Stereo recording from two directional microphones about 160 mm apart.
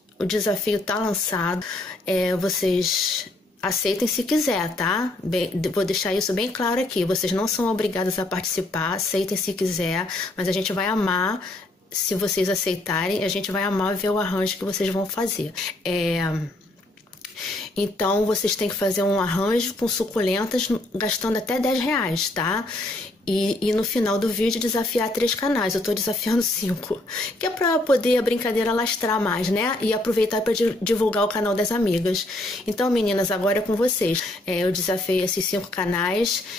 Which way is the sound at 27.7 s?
5° left (ahead or behind).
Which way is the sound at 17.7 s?
5° left (ahead or behind).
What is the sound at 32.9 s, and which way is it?
Speech, 5° left (ahead or behind).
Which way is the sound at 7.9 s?
20° left (ahead or behind).